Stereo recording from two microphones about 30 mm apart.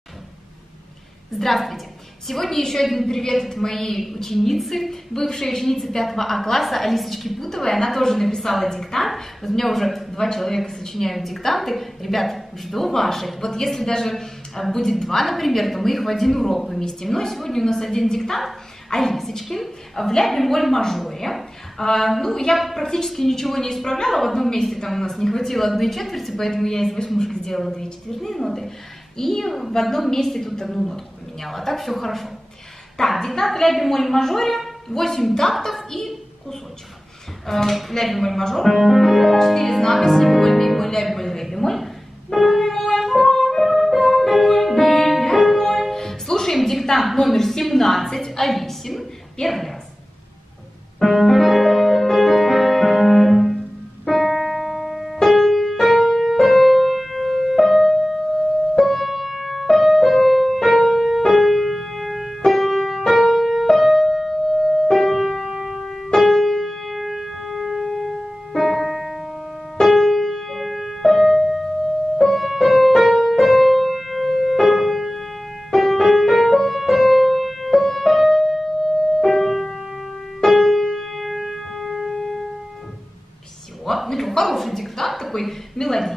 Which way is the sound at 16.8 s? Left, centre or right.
Centre.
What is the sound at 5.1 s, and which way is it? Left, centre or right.
A woman's voice, centre.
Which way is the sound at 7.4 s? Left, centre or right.
Centre.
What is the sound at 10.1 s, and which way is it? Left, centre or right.
A woman's voice, centre.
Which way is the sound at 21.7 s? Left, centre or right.
Centre.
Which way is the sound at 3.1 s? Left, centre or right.
Centre.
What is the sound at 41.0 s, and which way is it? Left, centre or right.
Music, centre.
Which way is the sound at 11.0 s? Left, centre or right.
Centre.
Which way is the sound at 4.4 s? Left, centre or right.
Centre.